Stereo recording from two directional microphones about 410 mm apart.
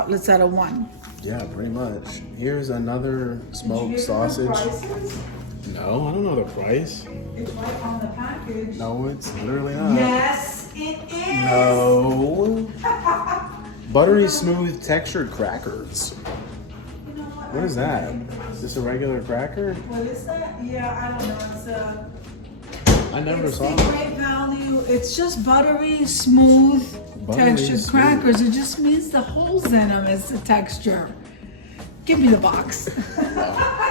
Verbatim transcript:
Let's out of one. Yeah, pretty much. Here's another smoked sausage. No, I don't know the price. It's right on the package. No, it's literally not. Yes, it is. No. Buttery smooth textured crackers. You know what? What is that? Is this a regular cracker? What is that? Yeah, I don't know. It's a. I never it's saw it. It's great value. It's just buttery smooth buttery textured smooth. crackers. It just means the holes in them is the texture. Give me the box.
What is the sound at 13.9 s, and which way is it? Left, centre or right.
Speech, centre.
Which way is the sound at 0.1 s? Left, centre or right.
Right.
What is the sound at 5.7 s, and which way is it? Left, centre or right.
Speech, centre.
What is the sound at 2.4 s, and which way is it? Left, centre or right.
Speech, centre.